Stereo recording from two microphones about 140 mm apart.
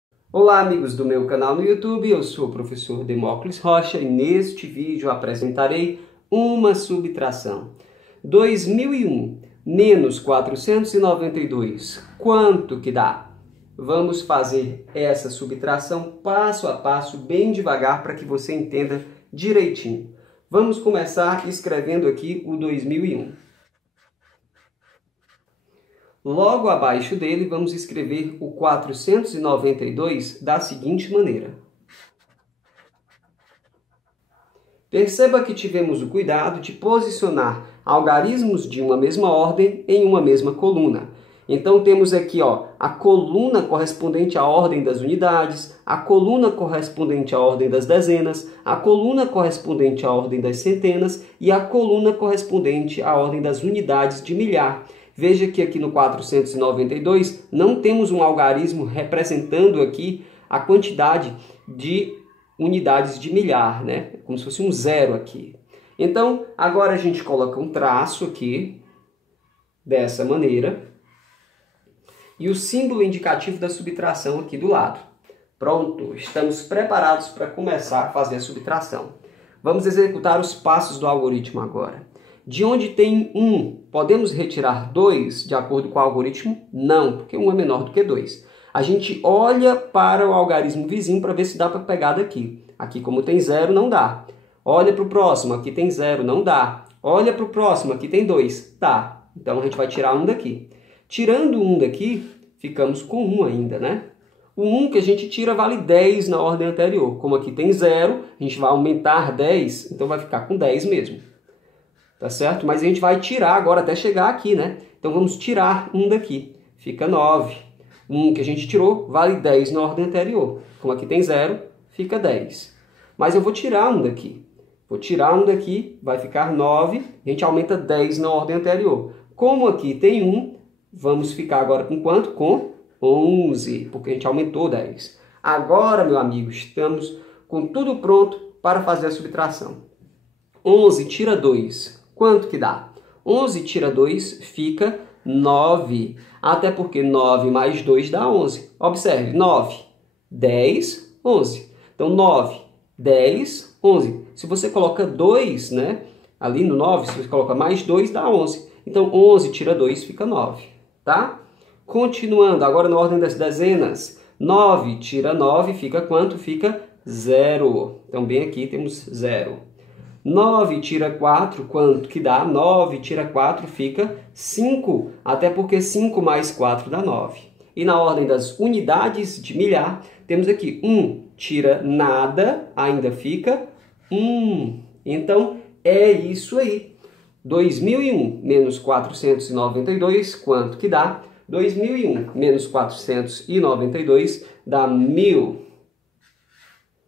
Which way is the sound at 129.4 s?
55° right (ahead or behind).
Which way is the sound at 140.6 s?
50° right (ahead or behind).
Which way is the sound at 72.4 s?
55° right (ahead or behind).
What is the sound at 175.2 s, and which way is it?
Speech, 50° right (ahead or behind).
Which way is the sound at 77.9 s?
50° right (ahead or behind).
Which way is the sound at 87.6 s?
35° right (ahead or behind).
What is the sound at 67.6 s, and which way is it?
Speech, 40° right (ahead or behind).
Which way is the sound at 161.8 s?
50° right (ahead or behind).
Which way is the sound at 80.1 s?
35° right (ahead or behind).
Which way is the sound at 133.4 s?
50° right (ahead or behind).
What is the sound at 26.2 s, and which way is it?
Speech, 55° right (ahead or behind).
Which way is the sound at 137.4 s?
35° right (ahead or behind).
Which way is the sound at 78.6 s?
25° right (ahead or behind).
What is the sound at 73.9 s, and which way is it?
Speech, 85° right.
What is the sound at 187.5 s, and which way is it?
Speech, 45° right (ahead or behind).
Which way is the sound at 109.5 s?
45° right (ahead or behind).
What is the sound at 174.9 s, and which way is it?
Speech, 55° right (ahead or behind).